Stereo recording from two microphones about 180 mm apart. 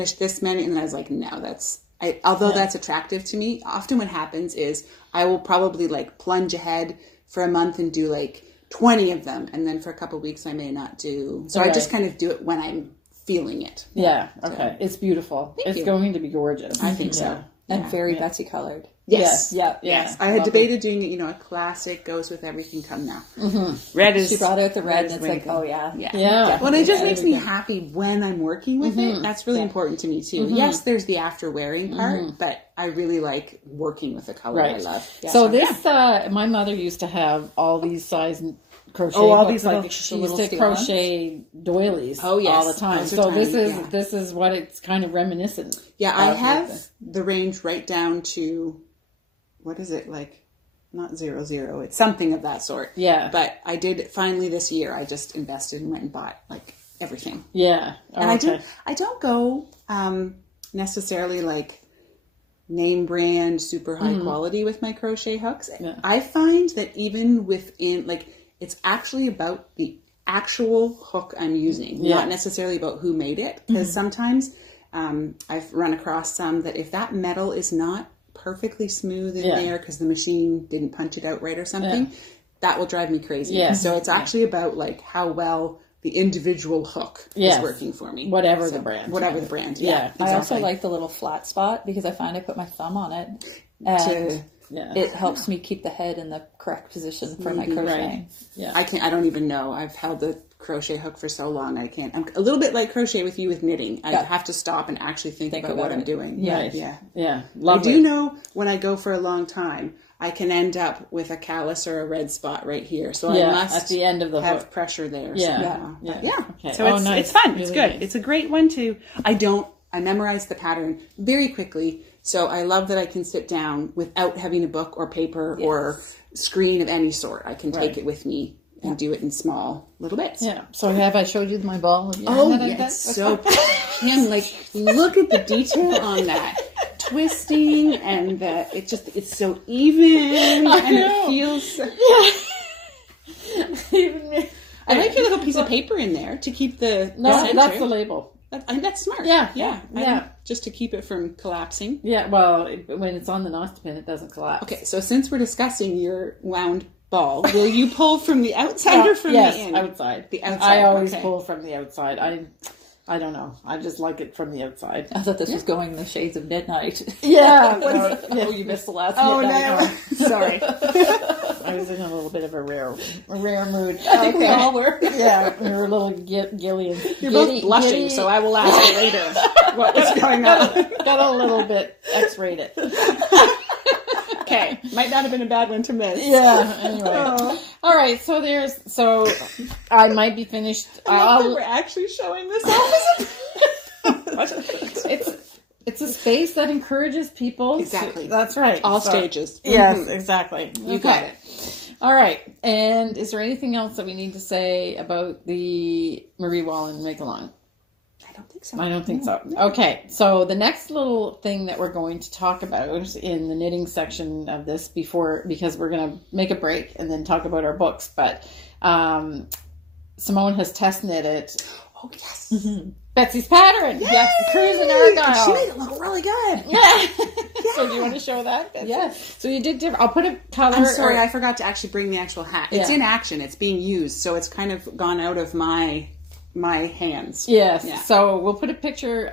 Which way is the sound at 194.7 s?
30° right (ahead or behind).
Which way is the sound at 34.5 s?
35° right (ahead or behind).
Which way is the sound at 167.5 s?
25° right (ahead or behind).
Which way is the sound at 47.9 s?
25° right (ahead or behind).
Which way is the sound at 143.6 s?
35° right (ahead or behind).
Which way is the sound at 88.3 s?
35° right (ahead or behind).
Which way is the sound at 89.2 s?
20° right (ahead or behind).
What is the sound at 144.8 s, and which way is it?
A woman's voice, 30° right (ahead or behind).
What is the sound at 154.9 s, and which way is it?
Speech, 25° right (ahead or behind).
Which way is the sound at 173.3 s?
30° right (ahead or behind).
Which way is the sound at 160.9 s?
20° right (ahead or behind).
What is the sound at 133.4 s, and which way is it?
A woman's voice, 35° right (ahead or behind).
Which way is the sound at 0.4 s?
20° right (ahead or behind).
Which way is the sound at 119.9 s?
15° right (ahead or behind).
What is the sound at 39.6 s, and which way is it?
Speech, 35° right (ahead or behind).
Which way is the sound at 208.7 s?
30° right (ahead or behind).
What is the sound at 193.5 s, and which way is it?
Laughter, 25° right (ahead or behind).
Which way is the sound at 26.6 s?
10° right (ahead or behind).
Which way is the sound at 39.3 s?
10° right (ahead or behind).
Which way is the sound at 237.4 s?
30° right (ahead or behind).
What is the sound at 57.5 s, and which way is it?
Speech, 35° right (ahead or behind).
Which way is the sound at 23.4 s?
30° right (ahead or behind).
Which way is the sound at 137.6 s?
20° right (ahead or behind).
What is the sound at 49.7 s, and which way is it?
Speech, 20° right (ahead or behind).